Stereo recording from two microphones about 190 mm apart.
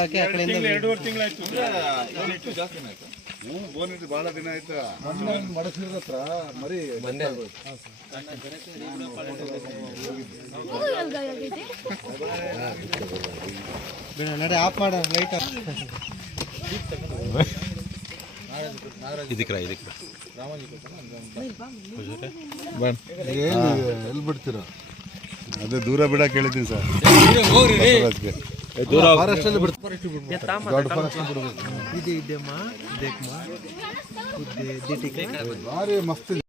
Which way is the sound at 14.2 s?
25° left (ahead or behind).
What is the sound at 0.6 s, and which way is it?
A man's voice, 65° right (ahead or behind).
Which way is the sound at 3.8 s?
65° right (ahead or behind).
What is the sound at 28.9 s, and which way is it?
Speech, 20° left (ahead or behind).